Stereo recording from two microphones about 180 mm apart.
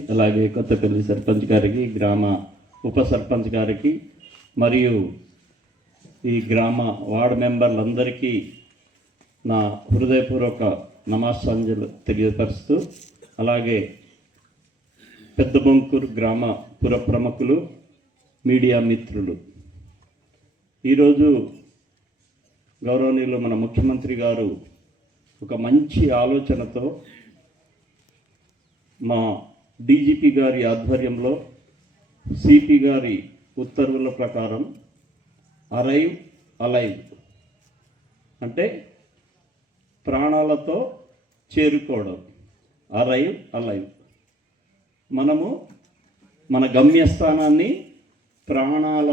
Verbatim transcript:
అలాగే కొత్తపల్లి సర్పంచ్ గారికి, గ్రామ ఉప సర్పంచ్ గారికి మరియు ఈ గ్రామ వార్డు మెంబర్లందరికీ నా హృదయపూర్వక నమస్కారాలు తెలియపరుస్తూ, అలాగే పెద్దబొంకూరు గ్రామ పుర ప్రముఖులు, మీడియా మిత్రులు, ఈరోజు గౌరవనీయులు మన ముఖ్యమంత్రి గారు ఒక మంచి ఆలోచనతో మా డీజీపీ గారి ఆధ్వర్యంలో సిపి గారి ఉత్తర్వుల ప్రకారం అరైవ్ అలైవ్ అంటే ప్రాణాలతో చేరుకోవడం, అరైవ్ అలైవ్. మనము మన గమ్యస్థానాన్ని ప్రాణాల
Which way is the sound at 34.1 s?
50° right (ahead or behind).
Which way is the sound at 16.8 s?
60° right (ahead or behind).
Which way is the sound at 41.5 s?
60° right (ahead or behind).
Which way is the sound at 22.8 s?
55° right (ahead or behind).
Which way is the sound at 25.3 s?
60° right (ahead or behind).